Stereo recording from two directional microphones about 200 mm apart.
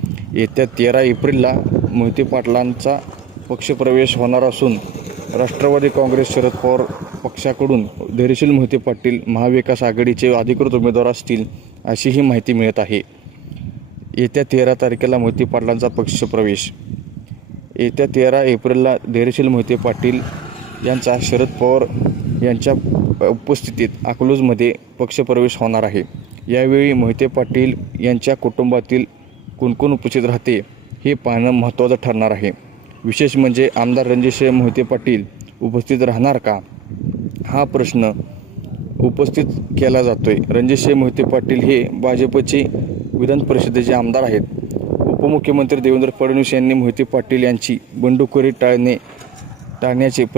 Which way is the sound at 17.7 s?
45° right (ahead or behind).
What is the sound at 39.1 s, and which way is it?
Speech, 45° right (ahead or behind).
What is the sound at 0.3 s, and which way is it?
Speech, 45° right (ahead or behind).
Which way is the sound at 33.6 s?
45° right (ahead or behind).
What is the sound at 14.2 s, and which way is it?
Speech, 45° right (ahead or behind).